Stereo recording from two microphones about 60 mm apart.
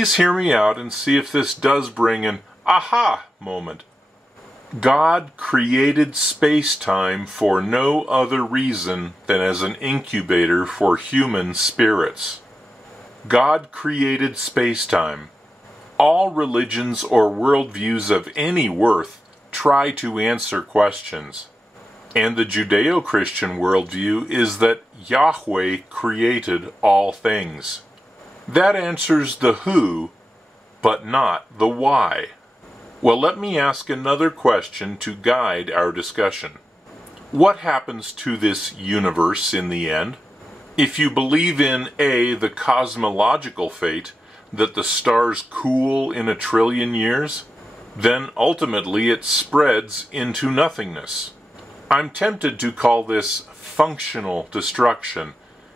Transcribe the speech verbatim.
Please hear me out and see if this does bring an aha moment. God created space-time for no other reason than as an incubator for human spirits. God created space-time. All religions or worldviews of any worth try to answer questions. And the Judeo-Christian worldview is that Yahweh created all things. That answers the who, but not the why. Well, let me ask another question to guide our discussion. What happens to this universe in the end? If you believe in A, the cosmological fate, that the stars cool in a trillion years, then ultimately it spreads into nothingness. I'm tempted to call this functional destruction,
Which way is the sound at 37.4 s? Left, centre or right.
Centre.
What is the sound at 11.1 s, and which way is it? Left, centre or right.
Speech, right.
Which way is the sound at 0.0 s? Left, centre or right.
Centre.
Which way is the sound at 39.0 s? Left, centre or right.
Centre.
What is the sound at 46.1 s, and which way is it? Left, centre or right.
Speech, centre.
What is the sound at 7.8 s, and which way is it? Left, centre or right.
Speech, centre.